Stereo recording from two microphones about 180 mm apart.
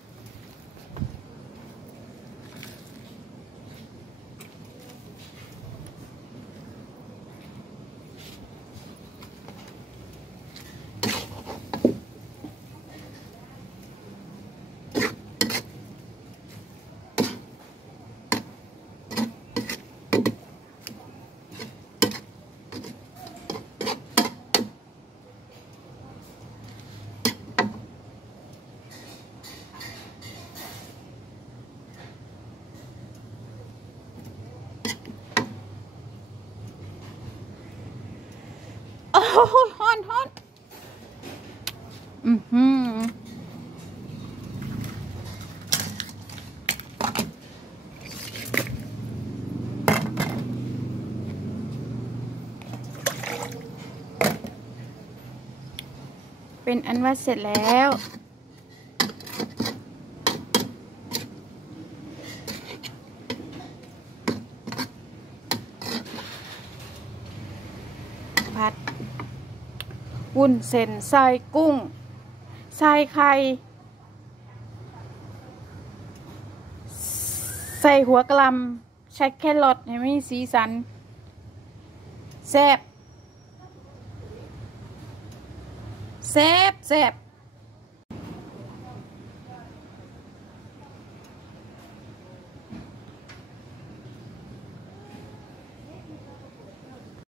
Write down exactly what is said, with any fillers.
Oh, hon, hon. Mm-hmm.เป็นอันว่าเสร็จแล้วผัดวุ้นเส้นใส่กุ้งใส่ไข่ใส่หัวกะหล่ำใช้แครอทให้มีสีสันแซ่บแซ่บแซ่บ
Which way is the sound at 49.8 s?
5° right (ahead or behind).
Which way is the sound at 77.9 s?
5° left (ahead or behind).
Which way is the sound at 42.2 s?
5° left (ahead or behind).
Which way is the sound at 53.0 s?
Centre (ahead or behind).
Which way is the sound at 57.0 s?
10° right (ahead or behind).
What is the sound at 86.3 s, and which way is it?
A woman's voice, 25° right (ahead or behind).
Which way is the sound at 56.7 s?
10° right (ahead or behind).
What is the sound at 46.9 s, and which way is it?
Typewriter, 30° right (ahead or behind).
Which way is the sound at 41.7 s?
Centre (ahead or behind).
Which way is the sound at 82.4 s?
20° right (ahead or behind).